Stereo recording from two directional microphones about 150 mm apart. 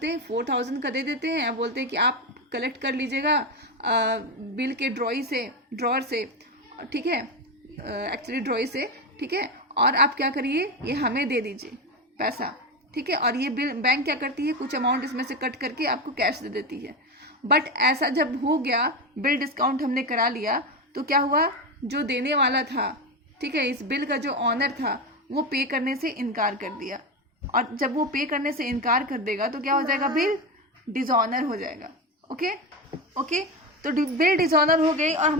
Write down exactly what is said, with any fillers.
Four thousand का दे देते हैं, बोलते हैं कि आप कलेक्ट कर लीजिएगा बिल के ड्रॉई से ड्रॉर से, ठीक है, एक्चुअली ड्रॉई से, ठीक है, और आप क्या करिए ये हमें दे दीजिए पैसा, ठीक है। और ये बिल बैंक क्या करती है, कुछ अमाउंट इसमें से कट करके आपको कैश दे देती है। बट ऐसा जब हो गया, बिल डिस्काउंट हमने करा लिया, तो क्या हुआ, जो देने वाला था, ठीक है, इस बिल का जो ऑनर था, वो पे करने से इनकार कर दिया। और जब वो पे करने से इनकार कर देगा तो क्या हो जाएगा, बिल डिसऑनर हो जाएगा। ओके ओके तो बिल डिसऑनर हो गई और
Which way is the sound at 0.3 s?
90° right.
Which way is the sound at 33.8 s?
70° right (ahead or behind).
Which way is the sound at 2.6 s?
90° right.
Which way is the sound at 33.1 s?
55° right (ahead or behind).